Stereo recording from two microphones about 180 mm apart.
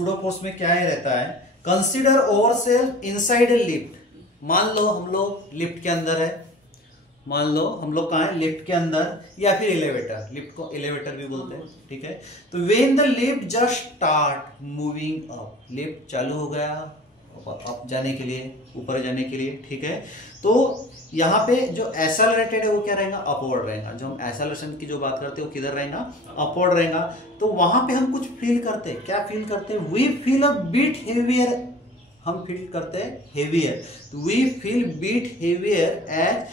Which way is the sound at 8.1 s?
40° left (ahead or behind).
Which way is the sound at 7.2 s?
60° left (ahead or behind).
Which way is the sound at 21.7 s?
50° left (ahead or behind).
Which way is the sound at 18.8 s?
45° left (ahead or behind).